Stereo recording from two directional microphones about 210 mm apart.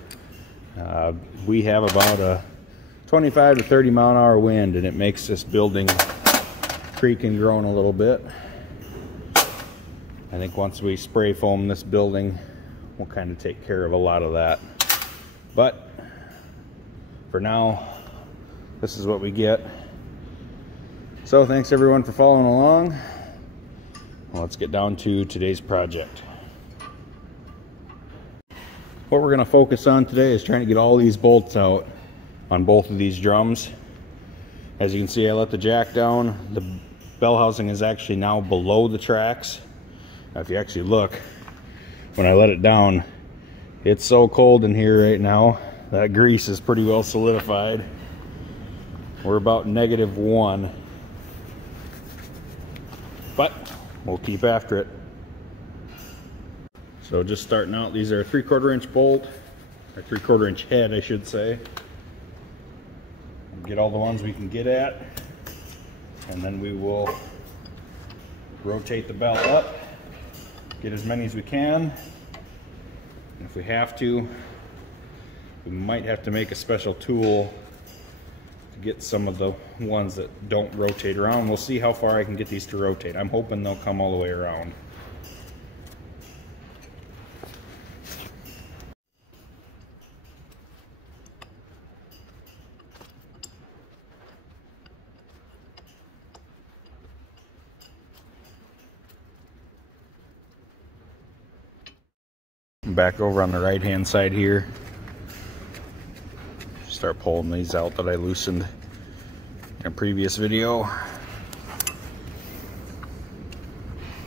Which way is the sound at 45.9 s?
50° left (ahead or behind).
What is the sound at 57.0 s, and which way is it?
Speech, 60° left (ahead or behind).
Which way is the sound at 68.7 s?
45° left (ahead or behind).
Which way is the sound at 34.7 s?
30° left (ahead or behind).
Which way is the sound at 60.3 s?
75° left (ahead or behind).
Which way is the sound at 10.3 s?
35° left (ahead or behind).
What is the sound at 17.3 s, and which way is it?
Speech, 50° left (ahead or behind).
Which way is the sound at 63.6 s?
45° left (ahead or behind).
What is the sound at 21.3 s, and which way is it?
Speech, 50° left (ahead or behind).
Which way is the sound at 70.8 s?
45° left (ahead or behind).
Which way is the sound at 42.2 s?
45° left (ahead or behind).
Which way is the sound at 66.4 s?
45° left (ahead or behind).